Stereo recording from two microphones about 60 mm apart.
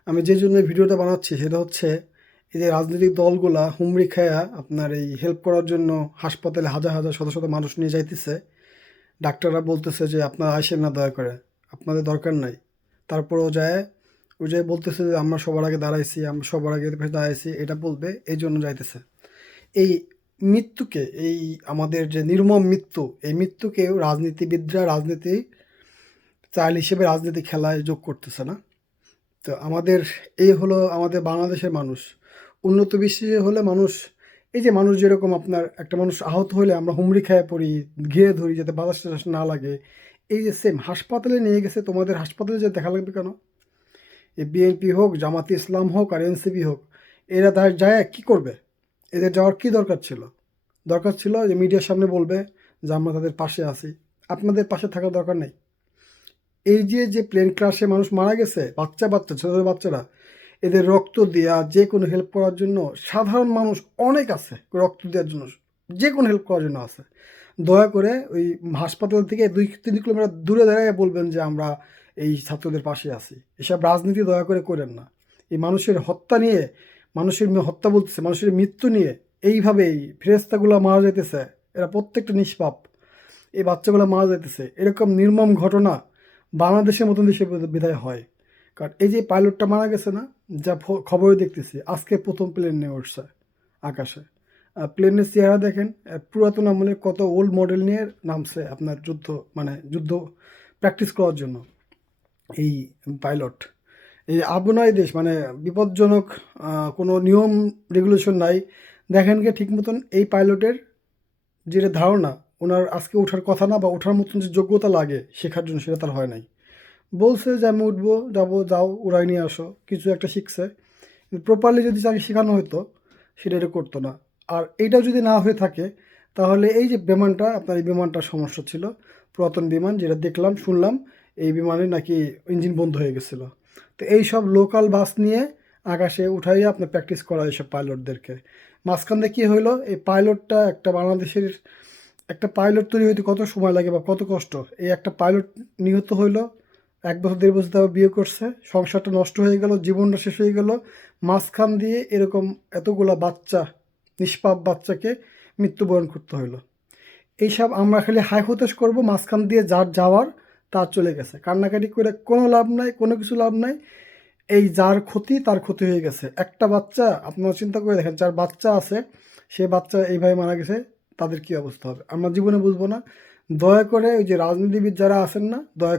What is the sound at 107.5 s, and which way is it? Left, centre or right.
Speech, right.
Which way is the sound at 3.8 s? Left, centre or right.
Right.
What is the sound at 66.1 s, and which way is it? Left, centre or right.
Speech, right.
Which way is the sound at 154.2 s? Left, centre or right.
Right.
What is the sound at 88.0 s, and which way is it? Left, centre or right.
Speech, right.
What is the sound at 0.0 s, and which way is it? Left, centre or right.
Speech, right.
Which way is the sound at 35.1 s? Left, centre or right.
Right.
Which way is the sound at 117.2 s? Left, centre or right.
Right.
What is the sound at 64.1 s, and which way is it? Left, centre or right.
Speech, right.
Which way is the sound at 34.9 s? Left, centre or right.
Right.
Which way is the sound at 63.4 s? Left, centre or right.
Right.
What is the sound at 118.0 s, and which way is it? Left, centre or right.
Speech, right.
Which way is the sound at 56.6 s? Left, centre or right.
Right.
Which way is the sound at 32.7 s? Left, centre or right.
Right.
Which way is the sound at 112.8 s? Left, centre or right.
Right.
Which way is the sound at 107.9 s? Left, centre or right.
Right.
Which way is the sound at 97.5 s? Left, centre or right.
Right.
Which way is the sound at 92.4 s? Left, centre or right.
Right.